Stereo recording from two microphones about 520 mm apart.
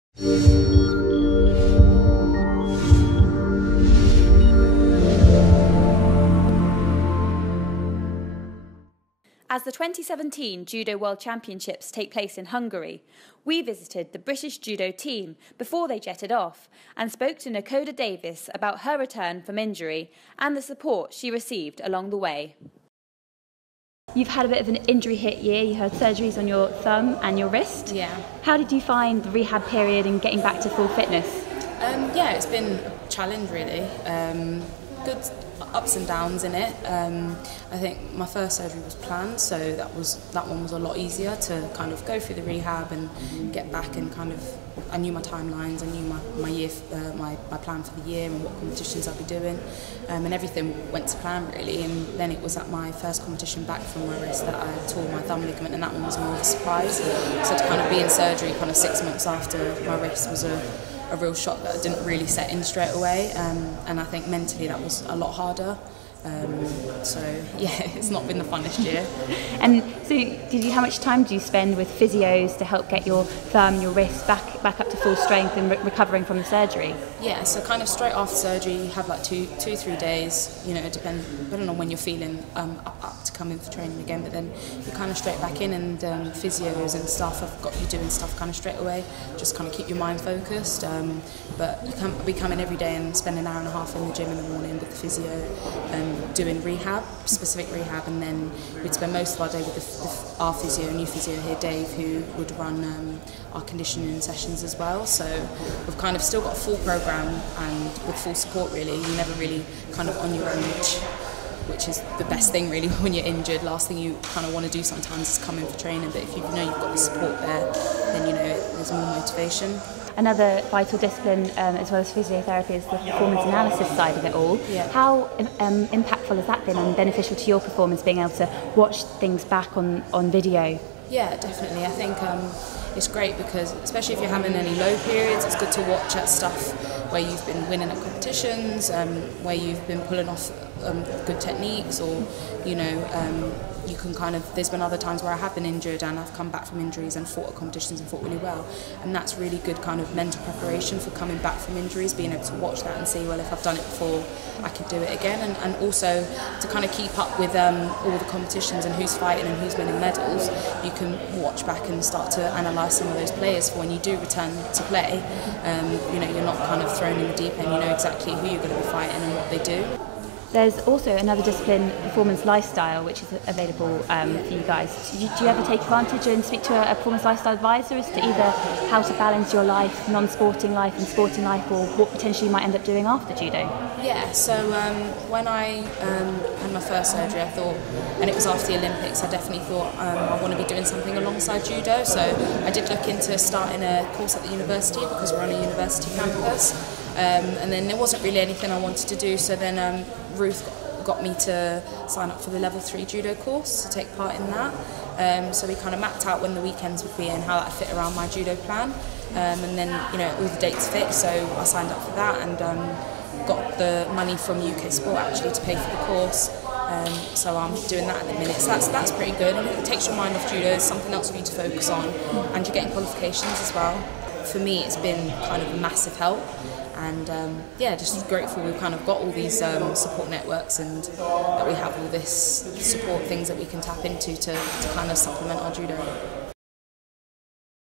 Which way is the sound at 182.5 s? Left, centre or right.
Left.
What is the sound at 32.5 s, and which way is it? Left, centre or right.
A woman's voice, right.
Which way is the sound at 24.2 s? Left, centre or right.
Left.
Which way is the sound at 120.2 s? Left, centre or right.
Left.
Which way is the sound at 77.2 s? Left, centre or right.
Right.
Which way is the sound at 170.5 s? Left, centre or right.
Left.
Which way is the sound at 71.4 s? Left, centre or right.
Left.